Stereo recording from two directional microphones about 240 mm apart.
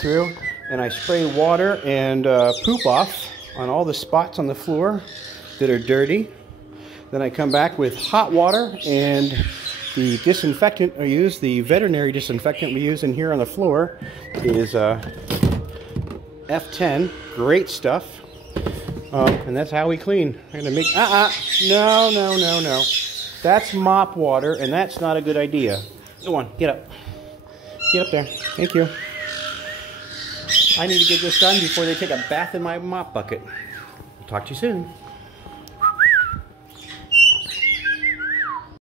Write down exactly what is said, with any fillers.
through, and I spray water and uh, poop off on all the spots on the floor that are dirty. Then I come back with hot water and the disinfectant I use, the veterinary disinfectant we use in here on the floor is uh, F ten, great stuff. Um, and that's how we clean. I'm gonna make, uh-uh, no, no, no, no. That's mop water, and that's not a good idea. Go on, get up. Get up there, thank you. I need to get this done before they take a bath in my mop bucket. I'll talk to you soon.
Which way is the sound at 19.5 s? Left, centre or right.
Centre.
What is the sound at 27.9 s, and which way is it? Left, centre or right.
Speech, centre.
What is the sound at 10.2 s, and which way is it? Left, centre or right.
Speech, centre.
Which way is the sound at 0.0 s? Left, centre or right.
Centre.